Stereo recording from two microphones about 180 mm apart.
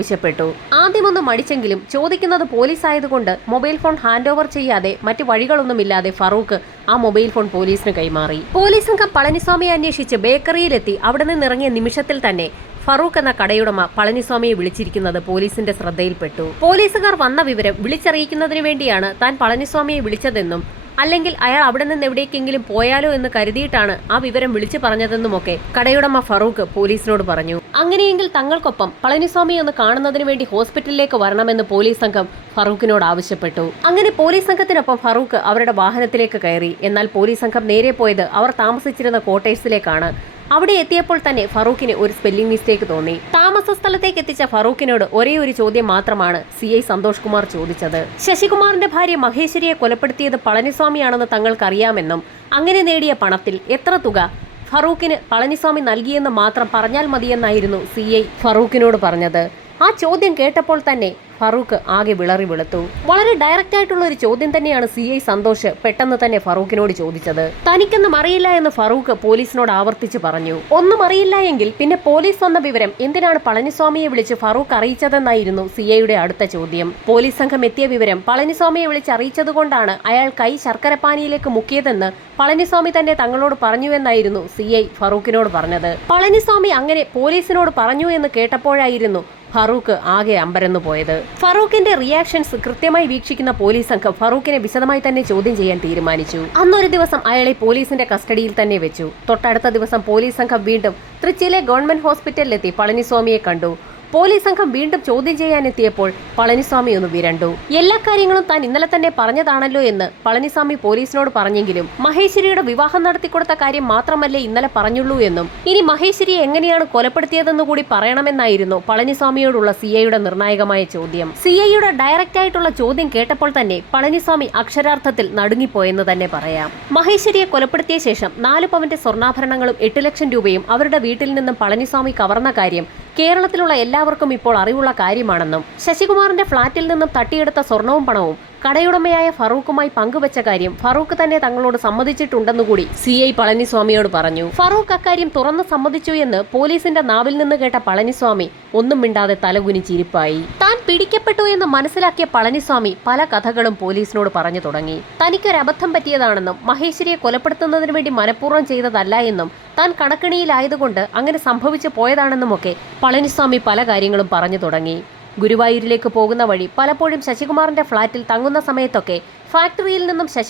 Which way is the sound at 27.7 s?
30° right (ahead or behind).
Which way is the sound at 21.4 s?
10° right (ahead or behind).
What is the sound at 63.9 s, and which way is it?
A woman's voice, 25° right (ahead or behind).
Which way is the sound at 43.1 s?
35° right (ahead or behind).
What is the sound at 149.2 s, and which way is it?
A woman's voice, 25° right (ahead or behind).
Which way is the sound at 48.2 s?
35° right (ahead or behind).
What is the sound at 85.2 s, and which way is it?
Speech, 25° right (ahead or behind).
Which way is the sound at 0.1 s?
30° right (ahead or behind).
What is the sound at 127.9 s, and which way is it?
A woman's voice, 35° right (ahead or behind).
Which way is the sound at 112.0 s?
35° right (ahead or behind).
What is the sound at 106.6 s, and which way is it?
A woman's voice, 20° right (ahead or behind).